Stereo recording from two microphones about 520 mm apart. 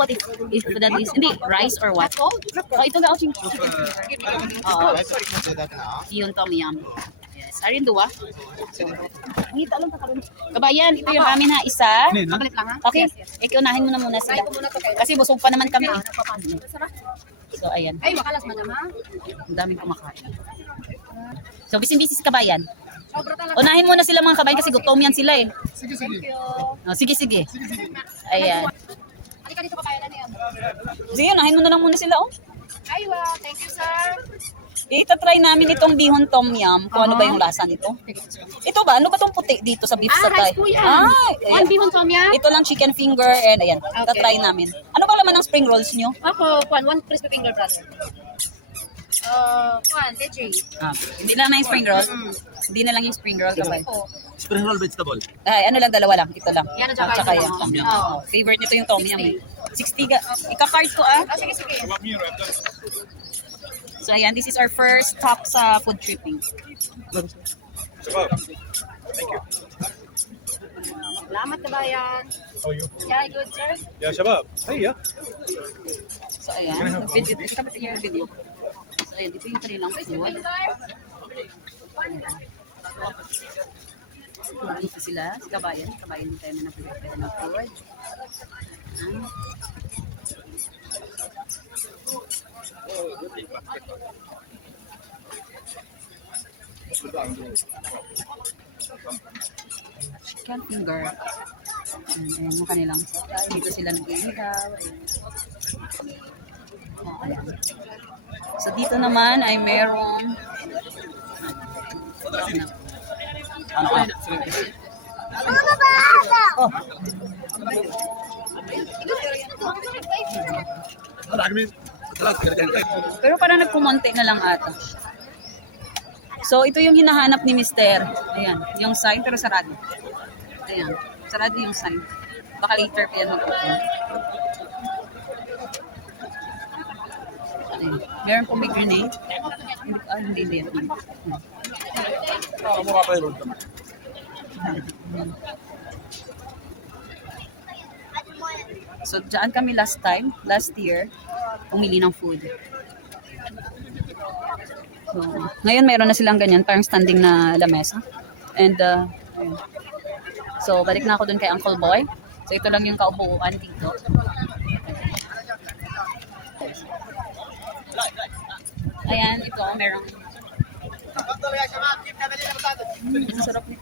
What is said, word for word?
What is, is that is, hindi, rice or what? Oh, ito na ako. Oh, yun tom yum. Yes, arin duwa. Ngita lang ka karon. Kabayan, ito yung amin ha, isa. Okay, ikiunahin mo na muna sila. Kasi busog pa naman kami. So, ayan. Ay, makalas madama. Ang daming kumakain. So, bisin-bisin si kabayan. Unahin muna sila mga kabayan kasi gutom yan sila eh. Sige, sige. Oh, sige, sige. Ayan. Halika dito kabayan na yan. Sige, unahin mo na lang muna sila oh. Ay, wow. Thank you, sir. Ita-try namin itong bihon tom yum. Kung uh-huh. ano ba yung lasa nito. Ito ba? Ano ba itong puti dito sa beef ah, satay? Ah, one bihon tom yum. Ito lang chicken finger and ayan. Okay. Ita-try namin. Ano ba laman ng spring rolls nyo? Ako, one, one crispy finger brother. Uh, one, veggie. Ah, hindi na lang yung spring roll. Mm. Hindi na lang yung spring roll. Kapay. Spring roll vegetable. Ay, ano lang, dalawa lang. Ito lang. Yan at saka, saka yan. Tom yum. Oh. Favorite nito yung tom yum. sixty ga. Ika-card ko ah. Oh, sige, sige. So ayan, this is our first stop sa food tripping. Thank you. Salamat kabayan. How are you? Yeah, good sir. Yeah, Shabab. Hey, yeah. So ayan, video. Dapat yung video. So ayan, dito yung kanilang food. Dito sila, si kabayan. Kabayan din tayo na napagpapit ng food. Chicken finger. Ayan yung kanilang sata. Dito sila nag-iihaw. Oh, ayan. So dito naman ay merong ano ka? Oh. Pero parang nagkumonte na lang ata. So ito yung hinahanap ni Mister. Ayan, yung sign pero sarado. Ayan, sarado yung sign. Baka later pa yan mag-open. Ayan, meron pong big grenade. Ah, hindi din. Ah, mukha pa yun. So dyan kami last time, last year, umili ng food. So, ngayon mayroon na silang ganyan, parang standing na lamesa. And, uh, so balik na ako dun kay Uncle Boy. So ito lang yung kaupuan dito. Ayan, ito, merong... Ang sarap nito.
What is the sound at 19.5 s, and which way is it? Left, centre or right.
A woman's voice, right.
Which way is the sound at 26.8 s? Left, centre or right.
Right.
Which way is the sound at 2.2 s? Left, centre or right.
Right.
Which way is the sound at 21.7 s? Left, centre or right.
Right.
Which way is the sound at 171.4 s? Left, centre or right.
Right.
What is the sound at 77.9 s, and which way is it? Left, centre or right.
Speech, right.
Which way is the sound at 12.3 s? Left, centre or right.
Right.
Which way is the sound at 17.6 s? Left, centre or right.
Right.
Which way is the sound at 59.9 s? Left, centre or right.
Right.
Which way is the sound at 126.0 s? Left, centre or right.
Right.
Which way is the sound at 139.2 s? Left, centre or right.
Right.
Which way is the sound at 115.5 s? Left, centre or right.
Right.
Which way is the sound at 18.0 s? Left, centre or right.
Right.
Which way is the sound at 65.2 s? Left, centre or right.
Right.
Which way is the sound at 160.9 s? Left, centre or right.
Right.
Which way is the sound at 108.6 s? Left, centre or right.
Right.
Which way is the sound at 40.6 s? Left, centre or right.
Right.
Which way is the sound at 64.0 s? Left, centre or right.
Right.